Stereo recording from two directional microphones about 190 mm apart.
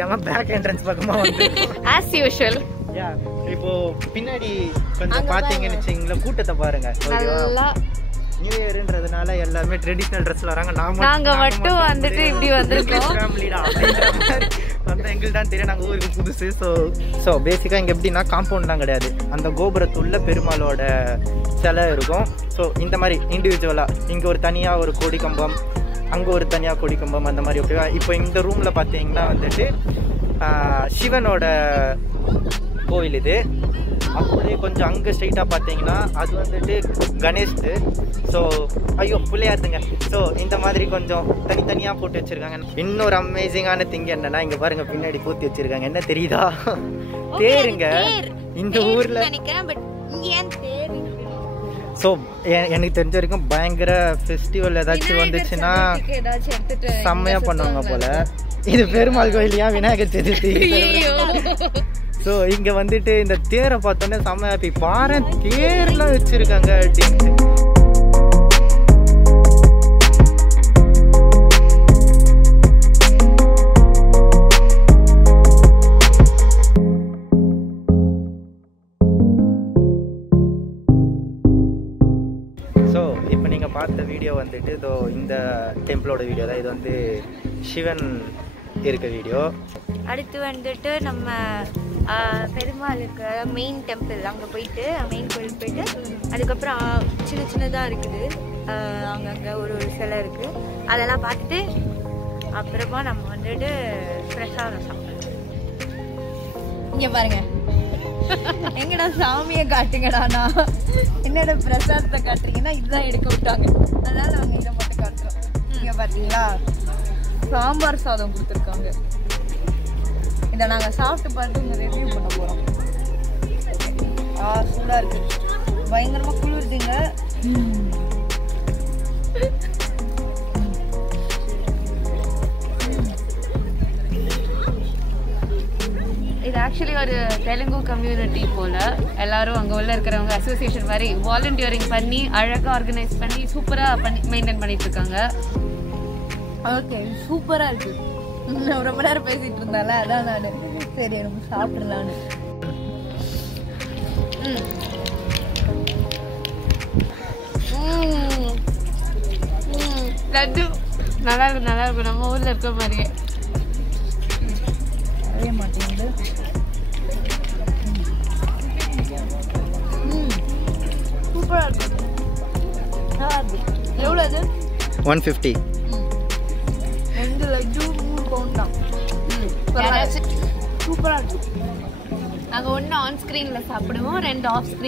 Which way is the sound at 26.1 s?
10° left (ahead or behind).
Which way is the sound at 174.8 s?
Centre (ahead or behind).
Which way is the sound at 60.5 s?
65° right (ahead or behind).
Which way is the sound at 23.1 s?
10° left (ahead or behind).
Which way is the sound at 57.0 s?
10° left (ahead or behind).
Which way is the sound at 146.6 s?
20° right (ahead or behind).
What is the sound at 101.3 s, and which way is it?
Music, 5° right (ahead or behind).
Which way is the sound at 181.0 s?
15° right (ahead or behind).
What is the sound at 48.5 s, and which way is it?
Music, 10° left (ahead or behind).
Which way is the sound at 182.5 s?
5° left (ahead or behind).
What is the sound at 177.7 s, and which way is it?
Music, centre (ahead or behind).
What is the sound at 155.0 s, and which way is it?
Music, 40° right (ahead or behind).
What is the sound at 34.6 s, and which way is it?
Speech, 10° left (ahead or behind).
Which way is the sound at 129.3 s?
Centre (ahead or behind).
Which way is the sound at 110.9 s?
20° right (ahead or behind).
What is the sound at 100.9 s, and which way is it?
Speech, 15° right (ahead or behind).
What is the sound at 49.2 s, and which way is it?
Speech, 30° right (ahead or behind).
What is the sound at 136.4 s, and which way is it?
Speech, 5° left (ahead or behind).